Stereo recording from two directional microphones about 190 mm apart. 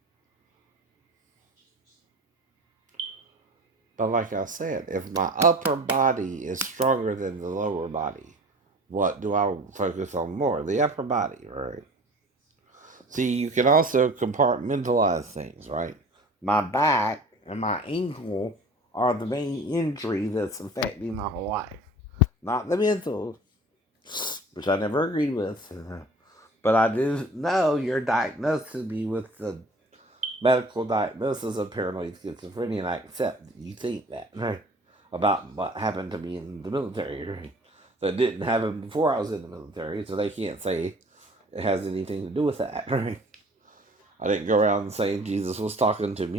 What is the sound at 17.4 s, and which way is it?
Speech, 35° left (ahead or behind).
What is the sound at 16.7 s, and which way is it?
Speech, 15° left (ahead or behind).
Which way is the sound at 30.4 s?
25° right (ahead or behind).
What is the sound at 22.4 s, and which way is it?
Speech, 15° left (ahead or behind).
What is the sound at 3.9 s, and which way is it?
Speech, 45° right (ahead or behind).